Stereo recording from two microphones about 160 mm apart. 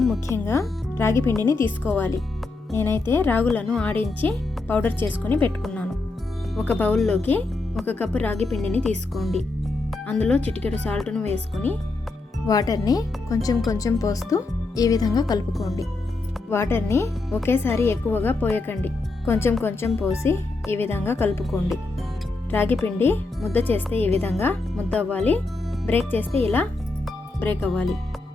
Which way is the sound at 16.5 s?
15° left (ahead or behind).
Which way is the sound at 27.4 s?
5° left (ahead or behind).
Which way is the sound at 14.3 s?
20° left (ahead or behind).